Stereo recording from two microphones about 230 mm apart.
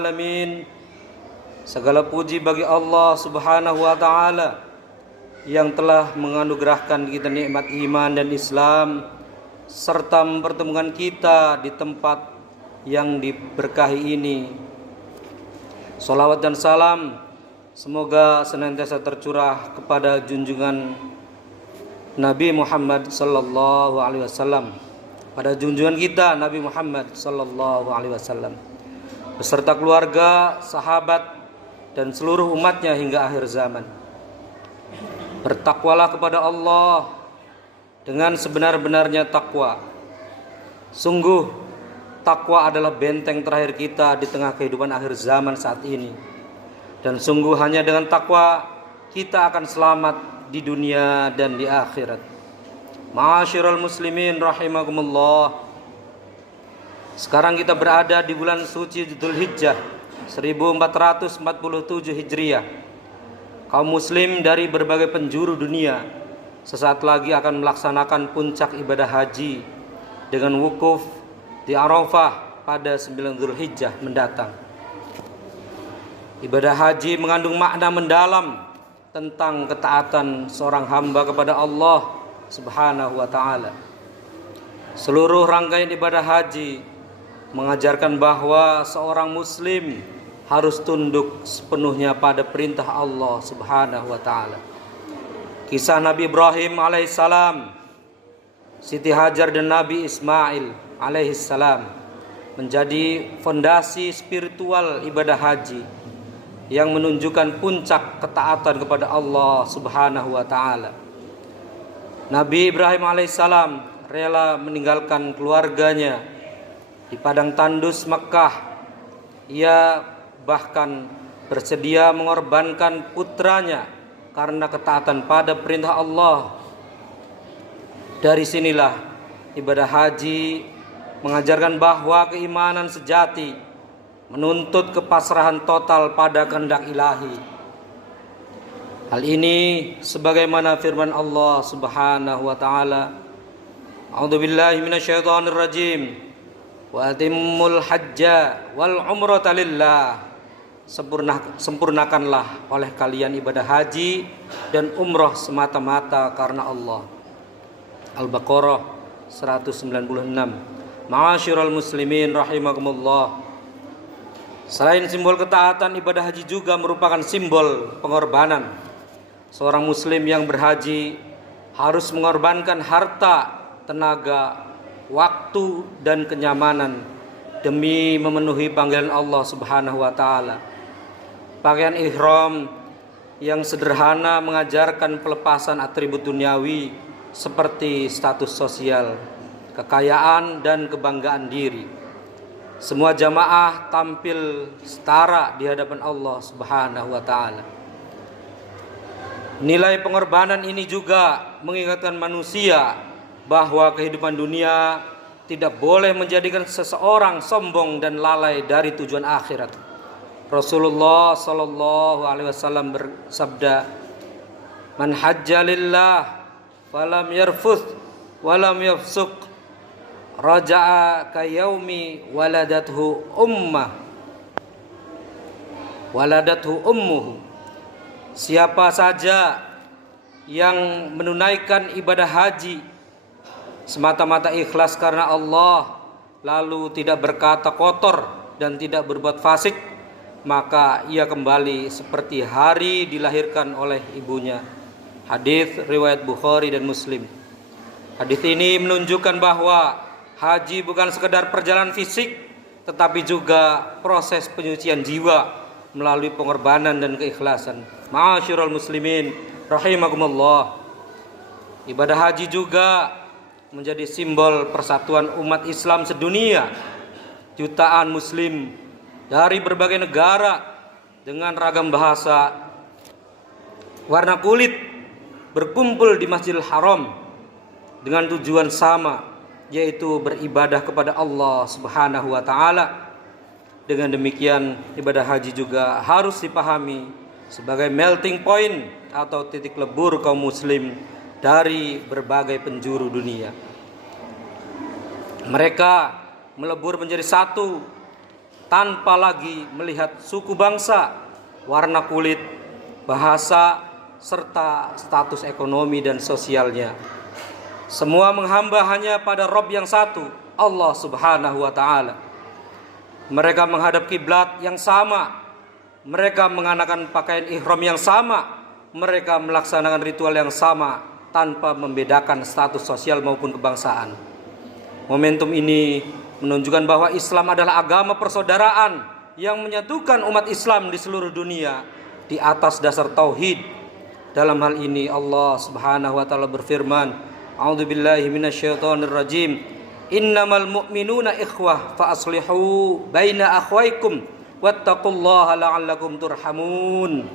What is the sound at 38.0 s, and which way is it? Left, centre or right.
A man's voice, centre.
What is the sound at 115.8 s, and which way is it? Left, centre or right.
A man's voice, centre.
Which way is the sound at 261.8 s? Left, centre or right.
Centre.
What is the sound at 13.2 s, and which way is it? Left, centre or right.
A man's voice, centre.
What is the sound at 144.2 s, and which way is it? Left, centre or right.
A man's voice, centre.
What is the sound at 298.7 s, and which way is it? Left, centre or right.
A man's voice, centre.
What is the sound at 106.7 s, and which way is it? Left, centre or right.
A man's voice, centre.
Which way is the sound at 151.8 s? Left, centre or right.
Centre.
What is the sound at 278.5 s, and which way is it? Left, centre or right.
A man's voice, centre.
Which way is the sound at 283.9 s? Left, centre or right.
Centre.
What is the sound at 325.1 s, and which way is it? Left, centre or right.
A man's voice, centre.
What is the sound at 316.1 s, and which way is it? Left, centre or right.
A man's voice, centre.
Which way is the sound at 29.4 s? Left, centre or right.
Centre.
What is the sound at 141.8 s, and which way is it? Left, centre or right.
A man's voice, centre.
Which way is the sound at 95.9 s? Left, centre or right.
Centre.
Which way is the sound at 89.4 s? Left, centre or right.
Centre.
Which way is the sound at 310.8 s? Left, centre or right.
Centre.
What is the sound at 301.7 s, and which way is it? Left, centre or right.
A man's voice, centre.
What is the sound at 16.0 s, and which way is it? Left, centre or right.
A man's voice, centre.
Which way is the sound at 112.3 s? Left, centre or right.
Centre.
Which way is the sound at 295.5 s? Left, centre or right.
Centre.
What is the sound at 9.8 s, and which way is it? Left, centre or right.
A man's voice, centre.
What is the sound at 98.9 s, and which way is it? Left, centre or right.
A man's voice, centre.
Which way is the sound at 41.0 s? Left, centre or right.
Centre.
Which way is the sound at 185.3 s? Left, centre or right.
Centre.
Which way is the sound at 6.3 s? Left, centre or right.
Centre.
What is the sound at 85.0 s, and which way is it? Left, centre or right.
A man's voice, centre.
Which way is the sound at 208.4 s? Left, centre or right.
Centre.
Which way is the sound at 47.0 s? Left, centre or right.
Centre.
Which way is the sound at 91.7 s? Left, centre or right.
Centre.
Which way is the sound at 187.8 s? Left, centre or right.
Centre.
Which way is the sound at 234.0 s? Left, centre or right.
Centre.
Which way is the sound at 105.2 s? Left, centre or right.
Centre.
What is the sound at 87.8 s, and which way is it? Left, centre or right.
A man's voice, centre.